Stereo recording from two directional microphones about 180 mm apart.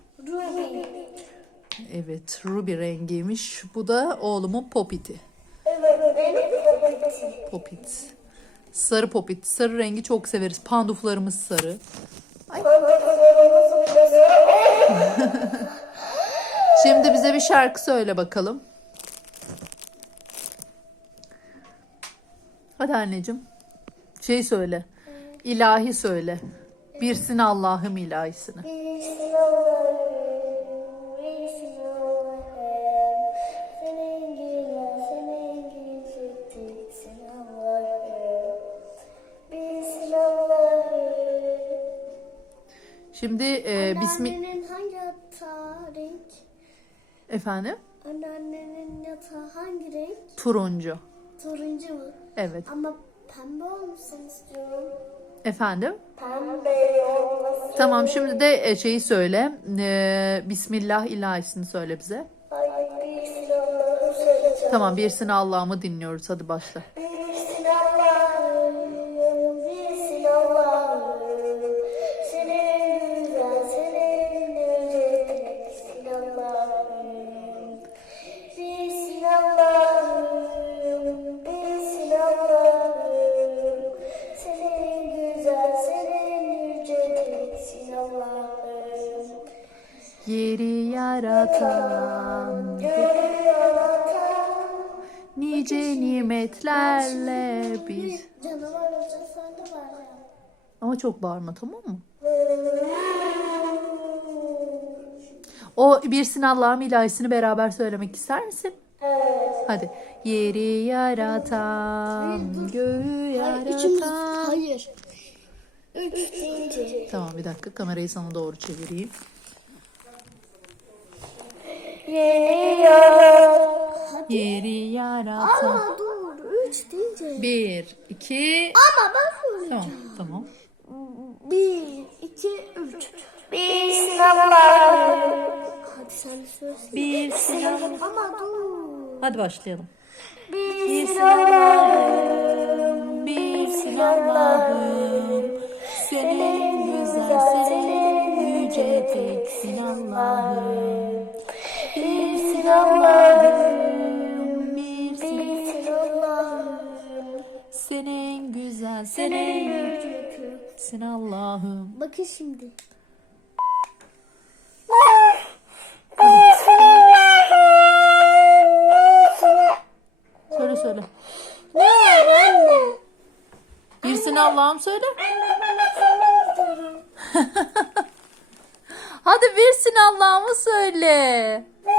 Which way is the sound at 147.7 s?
10° right (ahead or behind).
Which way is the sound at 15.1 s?
Centre (ahead or behind).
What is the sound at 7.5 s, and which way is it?
A woman's voice, centre (ahead or behind).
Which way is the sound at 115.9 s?
45° right (ahead or behind).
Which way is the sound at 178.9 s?
20° right (ahead or behind).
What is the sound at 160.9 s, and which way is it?
Music, 40° right (ahead or behind).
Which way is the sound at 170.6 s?
30° right (ahead or behind).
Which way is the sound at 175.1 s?
10° right (ahead or behind).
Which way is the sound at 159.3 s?
40° right (ahead or behind).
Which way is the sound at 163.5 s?
5° right (ahead or behind).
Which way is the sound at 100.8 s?
15° right (ahead or behind).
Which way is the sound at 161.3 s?
35° right (ahead or behind).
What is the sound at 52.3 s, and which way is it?
A woman's voice, 10° right (ahead or behind).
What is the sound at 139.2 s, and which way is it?
Speech, 35° right (ahead or behind).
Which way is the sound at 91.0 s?
10° right (ahead or behind).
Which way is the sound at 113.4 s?
35° right (ahead or behind).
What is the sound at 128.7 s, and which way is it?
A child's voice, 25° right (ahead or behind).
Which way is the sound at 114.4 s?
30° right (ahead or behind).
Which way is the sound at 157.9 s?
35° right (ahead or behind).